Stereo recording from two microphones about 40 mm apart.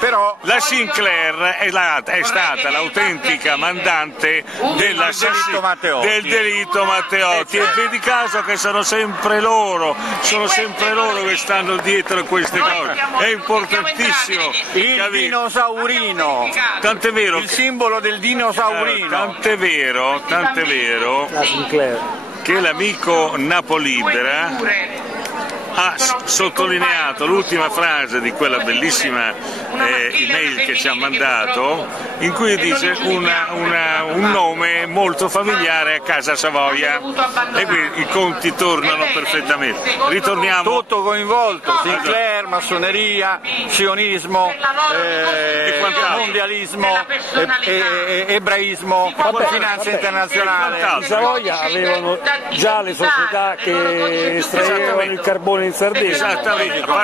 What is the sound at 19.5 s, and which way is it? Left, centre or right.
A man's voice, centre.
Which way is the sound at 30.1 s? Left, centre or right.
Right.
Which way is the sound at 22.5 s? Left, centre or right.
Centre.